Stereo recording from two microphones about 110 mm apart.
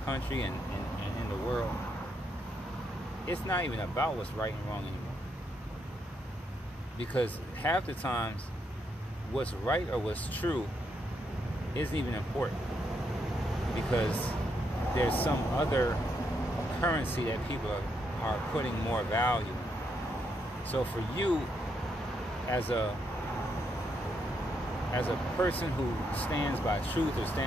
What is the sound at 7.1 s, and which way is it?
Speech, 15° left (ahead or behind).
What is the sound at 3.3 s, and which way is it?
Speech, 20° left (ahead or behind).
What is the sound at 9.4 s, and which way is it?
Speech, 10° left (ahead or behind).